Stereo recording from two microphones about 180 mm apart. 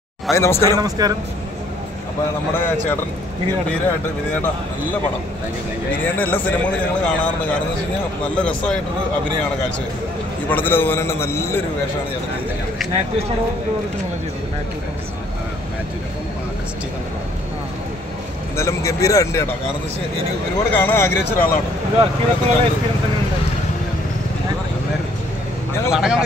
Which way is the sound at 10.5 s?
10° left (ahead or behind).